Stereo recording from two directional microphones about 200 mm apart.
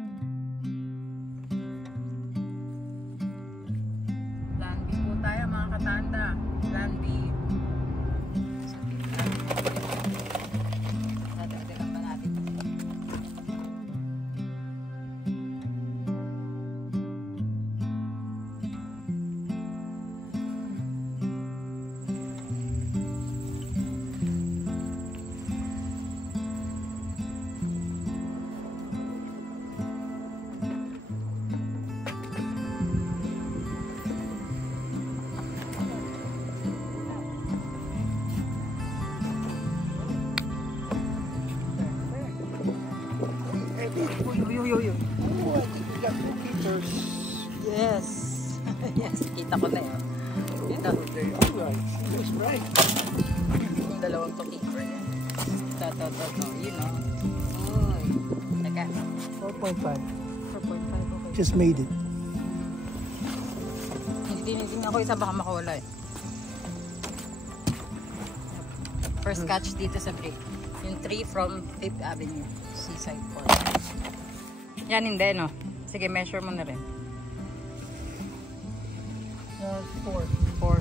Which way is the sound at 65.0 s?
Centre (ahead or behind).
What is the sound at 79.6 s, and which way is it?
Speech, centre (ahead or behind).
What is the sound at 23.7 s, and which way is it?
Music, centre (ahead or behind).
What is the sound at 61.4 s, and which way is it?
Speech, 40° right (ahead or behind).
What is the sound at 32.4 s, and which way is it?
Music, centre (ahead or behind).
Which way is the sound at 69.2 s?
Centre (ahead or behind).